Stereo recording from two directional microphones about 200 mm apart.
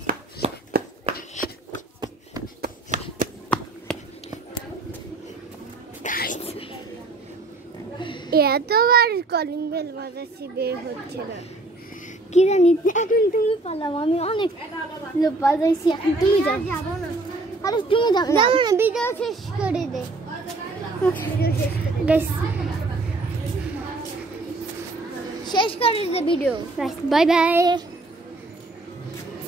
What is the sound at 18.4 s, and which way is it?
A child's voice, 25° right (ahead or behind).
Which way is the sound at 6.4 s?
30° left (ahead or behind).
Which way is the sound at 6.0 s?
40° left (ahead or behind).